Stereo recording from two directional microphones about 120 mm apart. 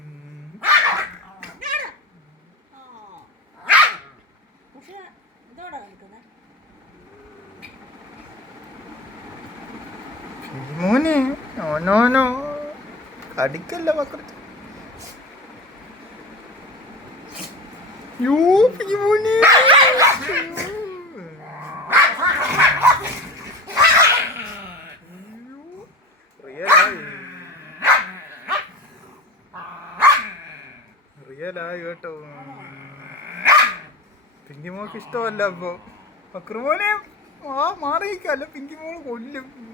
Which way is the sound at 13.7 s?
25° right (ahead or behind).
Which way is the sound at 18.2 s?
5° left (ahead or behind).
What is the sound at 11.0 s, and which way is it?
Speech, 10° left (ahead or behind).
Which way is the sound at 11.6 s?
5° right (ahead or behind).